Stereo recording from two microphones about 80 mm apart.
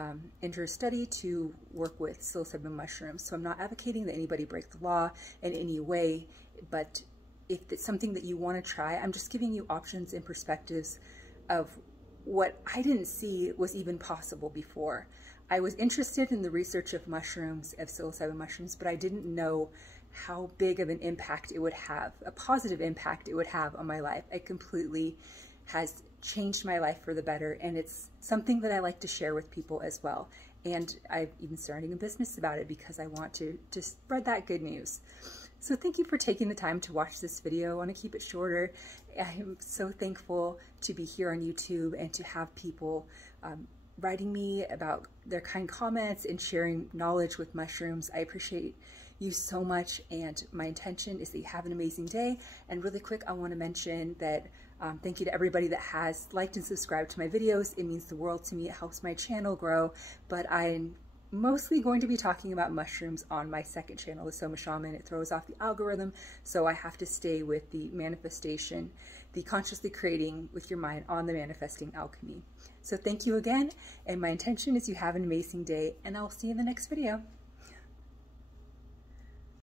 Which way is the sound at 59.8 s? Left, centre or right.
Right.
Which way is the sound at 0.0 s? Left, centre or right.
Right.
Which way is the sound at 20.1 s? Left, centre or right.
Right.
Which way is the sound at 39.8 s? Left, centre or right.
Right.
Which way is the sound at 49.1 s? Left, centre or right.
Right.